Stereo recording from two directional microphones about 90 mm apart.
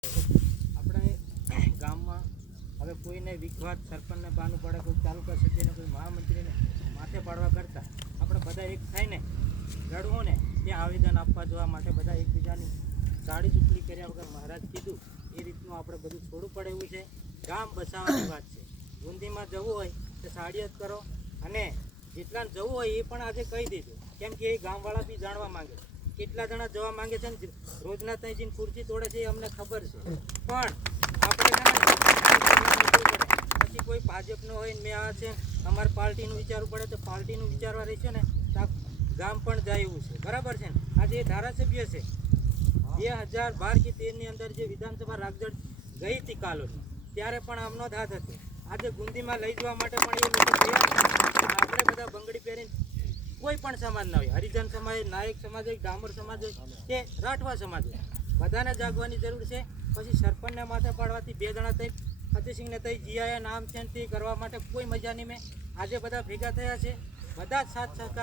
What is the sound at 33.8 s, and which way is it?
Speech, centre (ahead or behind).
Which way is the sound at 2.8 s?
10° right (ahead or behind).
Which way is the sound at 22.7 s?
5° right (ahead or behind).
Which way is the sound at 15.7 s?
10° right (ahead or behind).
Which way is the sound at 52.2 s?
Centre (ahead or behind).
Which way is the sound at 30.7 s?
15° left (ahead or behind).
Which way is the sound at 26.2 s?
5° right (ahead or behind).